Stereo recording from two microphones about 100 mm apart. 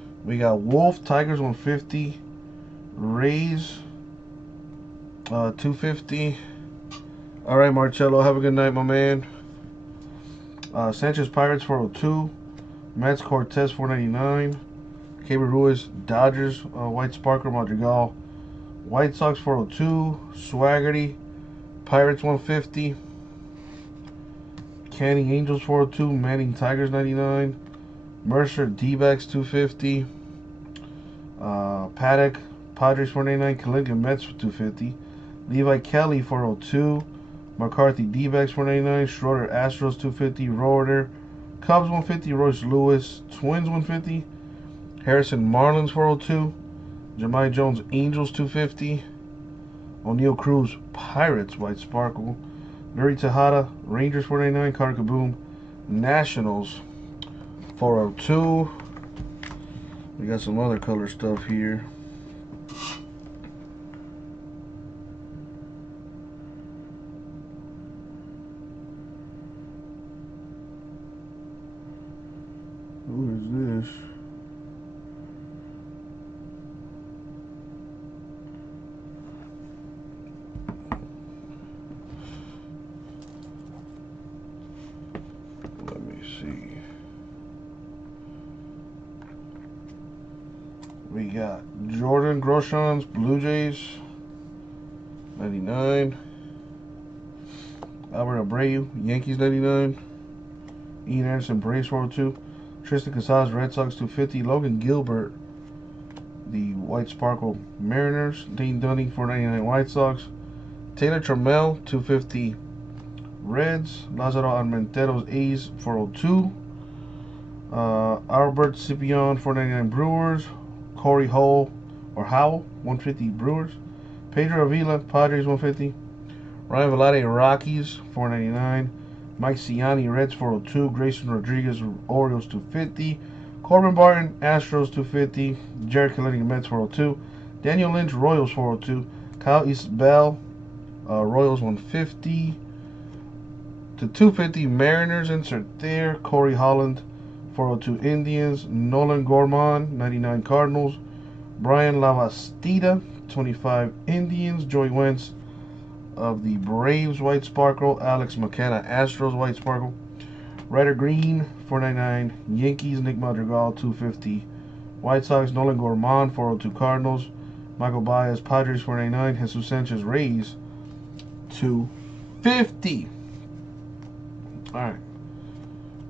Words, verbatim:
We got Wolf, Tigers one fifty, Rays uh, two fifty. All right, Marcello, have a good night, my man. Uh, Sanchez Pirates four oh two, Mets Cortez four ninety-nine, Caber Ruiz Dodgers uh, White Sparkler Madrigal, White Sox four oh two, Swaggerty Pirates one fifty, Canning Angels four oh two, Manning Tigers ninety-nine, Mercer D-backs two fifty, uh, Paddock Padres four ninety-nine, Kalinga Mets two fifty, Levi Kelly four oh two, McCarthy D-backs four ninety-nine, Schroeder Astros two fifty, Roeder Cubs one fifty, Royce Lewis Twins one fifty, Harrison Marlins four oh two, Jahmai Jones Angels two fifty, O'Neal Cruz Pirates White Sparkle, Nuri Tejada Rangers four ninety-nine, Carter Kaboom Nationals four oh two. We got some other color stuff here. What is this? Let me see. We got Jordan Groshans, Blue Jays, ninety-nine. Albert Abreu, Yankees, ninety-nine. Ian Anderson, Braves, four oh two. Tristan Casas, Red Sox, two fifty. Logan Gilbert, the White Sparkle Mariners. Dane Dunning, four ninety-nine, White Sox. Taylor Trammell, two fifty, Reds. Lázaro Armenteros, A's, four oh two. Uh, Albert Scipion, four ninety-nine, Brewers. Corey Howell, or Howell, one fifty, Brewers. Pedro Avila, Padres, one fifty. Ryan Velarde, Rockies, four ninety-nine. Mike Ciani, Reds, four oh two. Grayson Rodriguez, Orioles, two fifty. Corbin Barton, Astros, two fifty. Jared Kelenic, Mets, four oh two. Daniel Lynch, Royals, four oh two. Kyle Isbell, uh, Royals, one fifty. To two fifty, Mariners, insert there. Corey Holland, four oh two, Indians. Nolan Gorman, ninety-nine, Cardinals. Brian Lavastida, twenty-five, Indians. Joey Wentz of the Braves, White Sparkle. Alex McKenna, Astros, White Sparkle. Ryder Green, four ninety-nine, Yankees. Nick Madrigal, two fifty, White Sox. Nolan Gorman, four oh two, Cardinals. Michael Baez, Padres, four ninety-nine. Jesus Sanchez, Rays, two fifty. All right.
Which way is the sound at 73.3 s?
25° left (ahead or behind).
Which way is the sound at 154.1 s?
5° left (ahead or behind).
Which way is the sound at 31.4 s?
Centre (ahead or behind).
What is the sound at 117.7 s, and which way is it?
A man's voice, 5° left (ahead or behind).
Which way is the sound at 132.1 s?
5° left (ahead or behind).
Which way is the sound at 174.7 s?
5° left (ahead or behind).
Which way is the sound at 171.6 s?
Centre (ahead or behind).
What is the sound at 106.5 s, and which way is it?
Speech, 5° left (ahead or behind).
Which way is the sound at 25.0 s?
Centre (ahead or behind).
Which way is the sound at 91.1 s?
5° left (ahead or behind).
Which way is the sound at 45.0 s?
5° left (ahead or behind).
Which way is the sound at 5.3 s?
Centre (ahead or behind).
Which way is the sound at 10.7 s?
5° left (ahead or behind).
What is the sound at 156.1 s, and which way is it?
Speech, 5° left (ahead or behind).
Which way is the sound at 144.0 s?
5° left (ahead or behind).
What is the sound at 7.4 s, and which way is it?
A man's voice, 20° left (ahead or behind).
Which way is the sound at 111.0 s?
10° left (ahead or behind).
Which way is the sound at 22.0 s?
5° left (ahead or behind).